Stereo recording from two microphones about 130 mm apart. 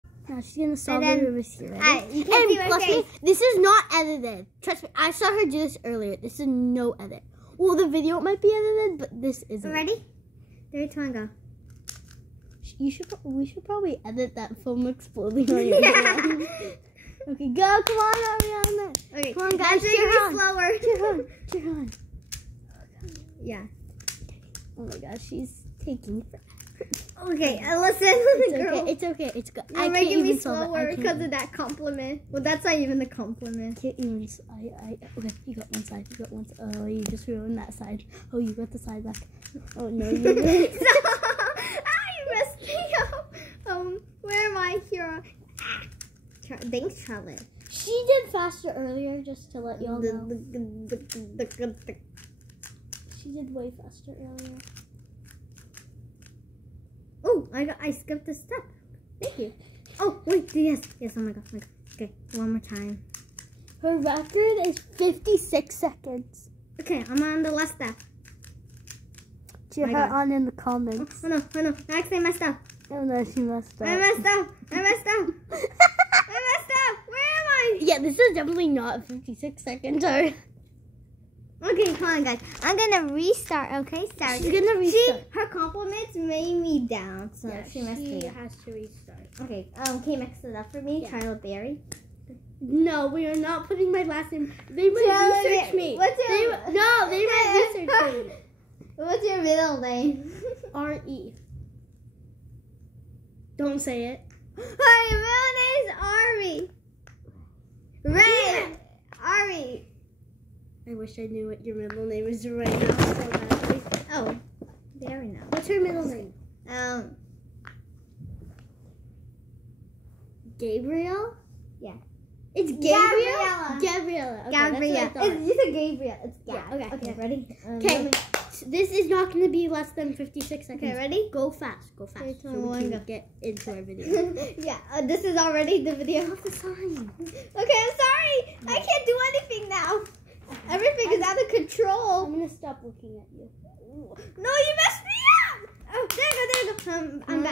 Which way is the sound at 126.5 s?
Centre (ahead or behind).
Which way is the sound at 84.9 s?
20° left (ahead or behind).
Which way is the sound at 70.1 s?
25° right (ahead or behind).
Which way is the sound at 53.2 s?
40° right (ahead or behind).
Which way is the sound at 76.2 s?
15° left (ahead or behind).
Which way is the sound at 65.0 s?
25° right (ahead or behind).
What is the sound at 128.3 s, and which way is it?
A woman's voice, centre (ahead or behind).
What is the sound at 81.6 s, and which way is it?
A child's voice, 20° left (ahead or behind).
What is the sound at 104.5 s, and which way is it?
A child's voice, 25° left (ahead or behind).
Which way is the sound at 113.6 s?
30° left (ahead or behind).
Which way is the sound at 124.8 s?
25° left (ahead or behind).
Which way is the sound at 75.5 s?
25° right (ahead or behind).